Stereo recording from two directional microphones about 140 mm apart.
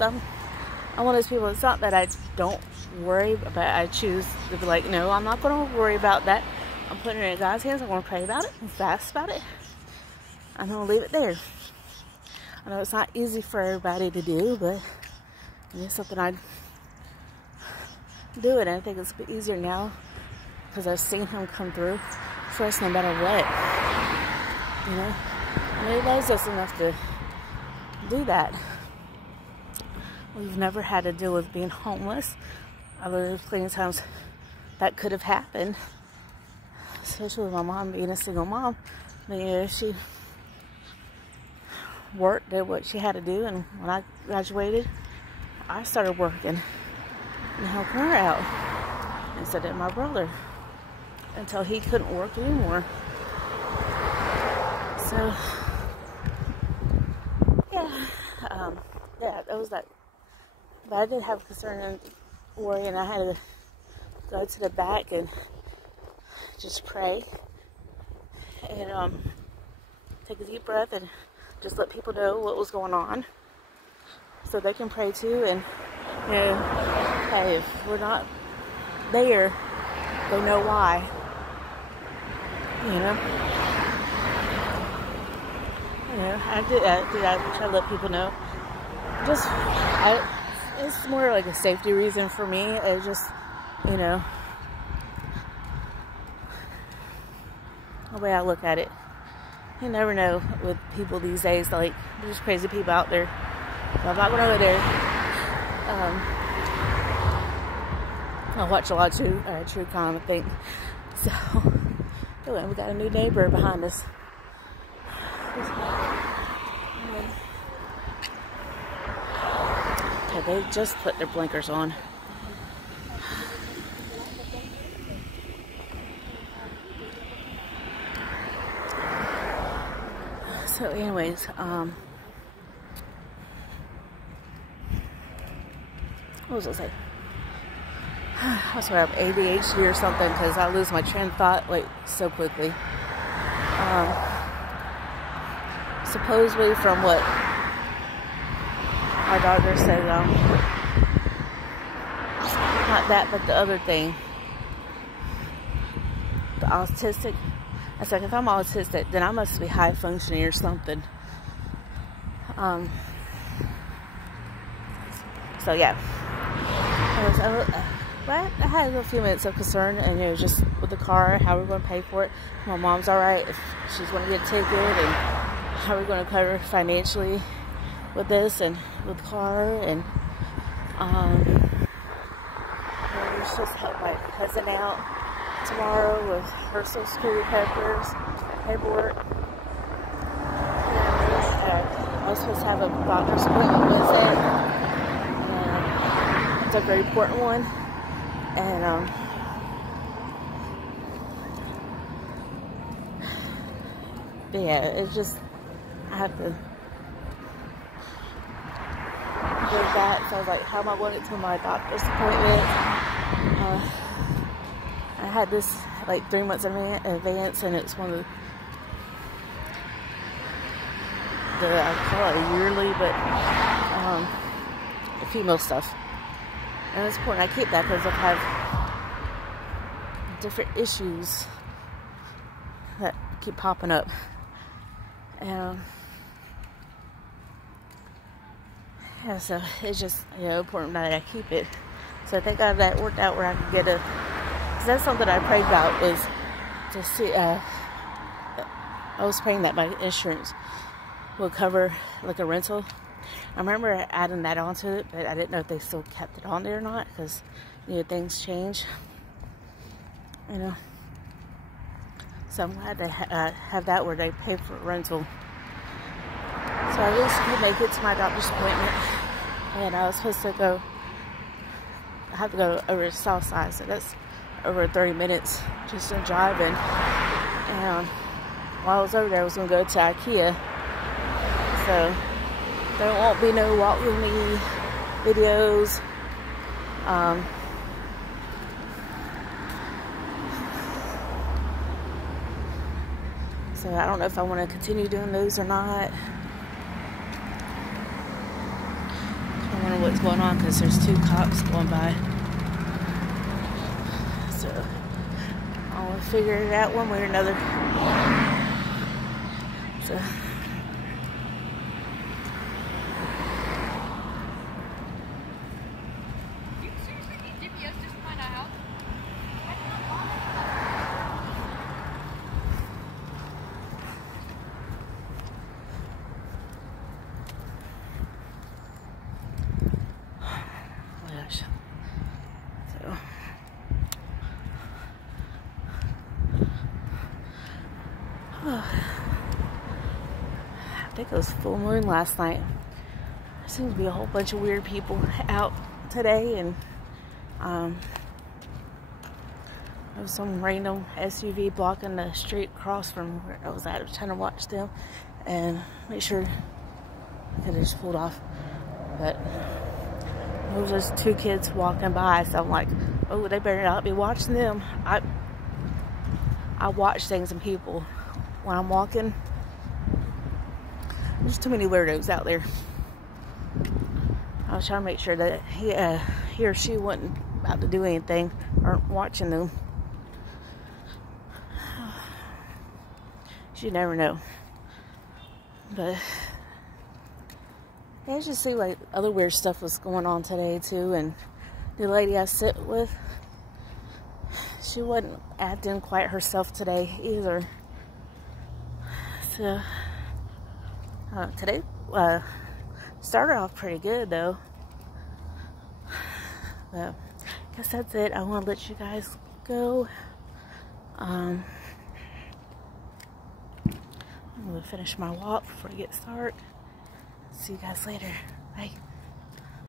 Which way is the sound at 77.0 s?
10° right (ahead or behind).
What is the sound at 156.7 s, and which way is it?
Speech, 20° right (ahead or behind).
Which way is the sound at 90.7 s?
25° right (ahead or behind).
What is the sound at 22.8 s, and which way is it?
Speech, 30° right (ahead or behind).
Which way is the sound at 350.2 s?
25° right (ahead or behind).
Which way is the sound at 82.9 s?
20° right (ahead or behind).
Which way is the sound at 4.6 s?
5° right (ahead or behind).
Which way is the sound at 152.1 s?
5° left (ahead or behind).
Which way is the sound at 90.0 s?
30° right (ahead or behind).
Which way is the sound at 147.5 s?
25° right (ahead or behind).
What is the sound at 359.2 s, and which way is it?
Speech, 15° right (ahead or behind).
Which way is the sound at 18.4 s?
15° right (ahead or behind).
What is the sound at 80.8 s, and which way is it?
Speech, 20° right (ahead or behind).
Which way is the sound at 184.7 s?
20° right (ahead or behind).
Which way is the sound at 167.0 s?
10° right (ahead or behind).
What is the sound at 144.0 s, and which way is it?
Speech, 20° left (ahead or behind).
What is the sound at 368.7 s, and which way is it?
Speech, 20° right (ahead or behind).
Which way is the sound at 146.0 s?
5° right (ahead or behind).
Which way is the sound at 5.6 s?
15° right (ahead or behind).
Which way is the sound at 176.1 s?
35° right (ahead or behind).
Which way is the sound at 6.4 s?
55° right (ahead or behind).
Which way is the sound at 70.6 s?
15° right (ahead or behind).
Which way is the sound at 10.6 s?
20° right (ahead or behind).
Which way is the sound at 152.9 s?
20° right (ahead or behind).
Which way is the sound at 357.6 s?
20° right (ahead or behind).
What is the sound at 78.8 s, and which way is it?
Vehicle, 35° right (ahead or behind).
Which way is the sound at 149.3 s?
5° right (ahead or behind).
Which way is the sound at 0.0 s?
25° right (ahead or behind).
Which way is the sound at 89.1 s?
20° left (ahead or behind).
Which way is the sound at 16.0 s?
20° right (ahead or behind).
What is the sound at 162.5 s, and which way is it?
A woman's voice, 20° right (ahead or behind).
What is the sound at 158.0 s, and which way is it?
Speech, 10° right (ahead or behind).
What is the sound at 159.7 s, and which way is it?
Speech, 25° right (ahead or behind).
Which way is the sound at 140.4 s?
15° right (ahead or behind).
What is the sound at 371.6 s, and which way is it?
Speech, 15° right (ahead or behind).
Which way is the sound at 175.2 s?
15° left (ahead or behind).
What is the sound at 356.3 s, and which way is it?
Speech, 25° right (ahead or behind).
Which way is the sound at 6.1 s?
Centre (ahead or behind).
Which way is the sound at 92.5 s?
20° right (ahead or behind).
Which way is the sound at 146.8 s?
30° right (ahead or behind).